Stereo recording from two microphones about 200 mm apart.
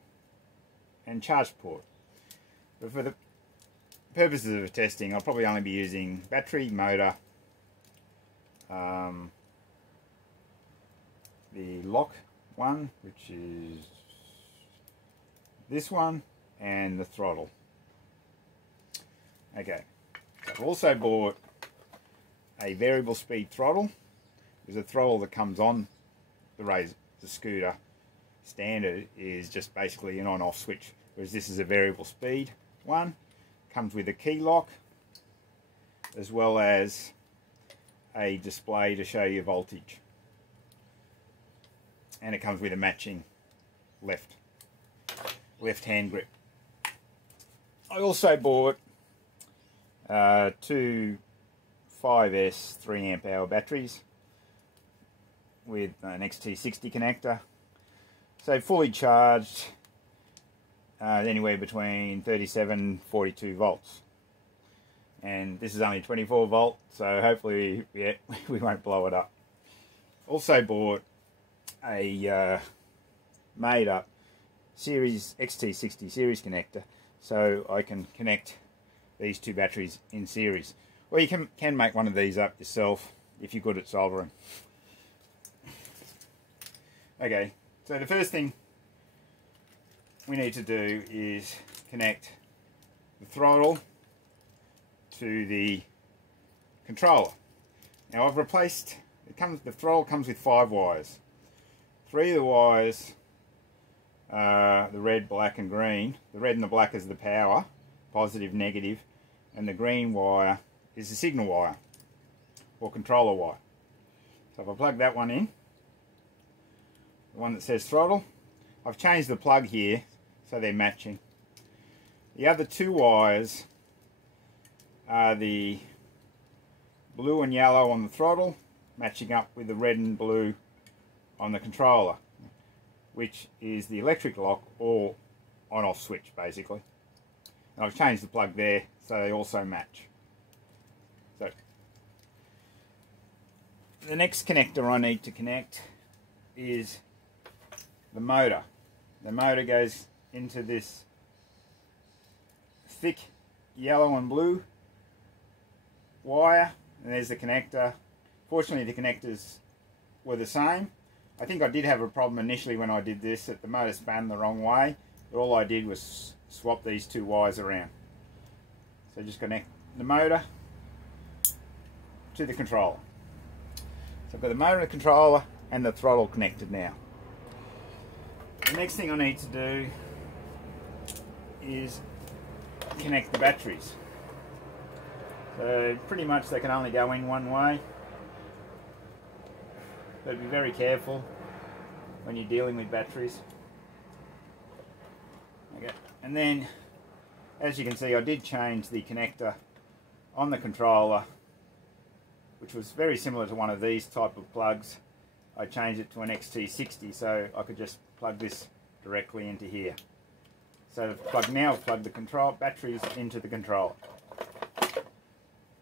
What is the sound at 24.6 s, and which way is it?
Speech, 40° left (ahead or behind).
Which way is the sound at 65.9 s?
15° left (ahead or behind).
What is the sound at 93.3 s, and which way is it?
Speech, 40° left (ahead or behind).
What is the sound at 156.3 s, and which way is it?
Speech, 30° left (ahead or behind).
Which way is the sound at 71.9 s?
30° left (ahead or behind).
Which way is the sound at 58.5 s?
15° left (ahead or behind).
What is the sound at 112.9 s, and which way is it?
Speech, 35° left (ahead or behind).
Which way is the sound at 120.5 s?
35° left (ahead or behind).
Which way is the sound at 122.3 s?
35° left (ahead or behind).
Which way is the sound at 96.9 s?
45° left (ahead or behind).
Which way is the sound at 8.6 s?
30° left (ahead or behind).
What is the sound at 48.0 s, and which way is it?
Speech, 30° left (ahead or behind).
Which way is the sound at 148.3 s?
30° left (ahead or behind).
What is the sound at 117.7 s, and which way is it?
Speech, 30° left (ahead or behind).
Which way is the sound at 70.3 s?
30° left (ahead or behind).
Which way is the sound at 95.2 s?
45° left (ahead or behind).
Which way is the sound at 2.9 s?
30° left (ahead or behind).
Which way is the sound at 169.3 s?
30° left (ahead or behind).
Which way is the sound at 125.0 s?
35° left (ahead or behind).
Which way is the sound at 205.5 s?
15° left (ahead or behind).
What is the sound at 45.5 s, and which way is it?
Speech, 35° left (ahead or behind).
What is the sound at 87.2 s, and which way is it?
Speech, 35° left (ahead or behind).